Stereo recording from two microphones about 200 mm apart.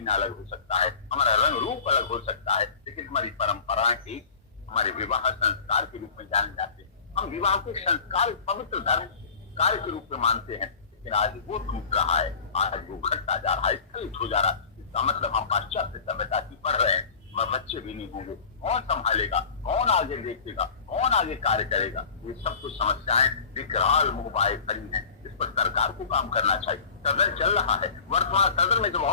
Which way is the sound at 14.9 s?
30° left (ahead or behind).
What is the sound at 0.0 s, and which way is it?
A man's voice, 30° left (ahead or behind).